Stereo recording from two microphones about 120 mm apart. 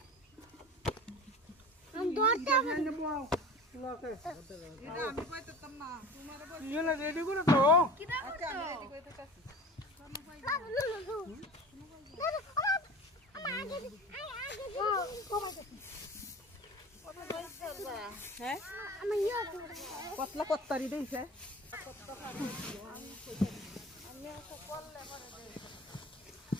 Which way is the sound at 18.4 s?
5° left (ahead or behind).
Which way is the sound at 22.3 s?
10° left (ahead or behind).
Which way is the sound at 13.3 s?
30° left (ahead or behind).